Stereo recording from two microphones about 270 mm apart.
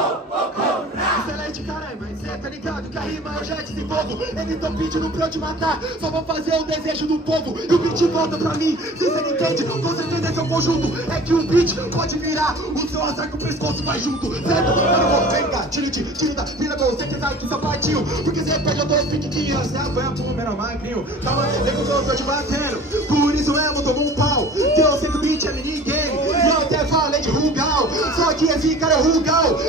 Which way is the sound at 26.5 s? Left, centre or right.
Centre.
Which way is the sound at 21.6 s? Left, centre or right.
Centre.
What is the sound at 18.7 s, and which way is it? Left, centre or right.
Speech, centre.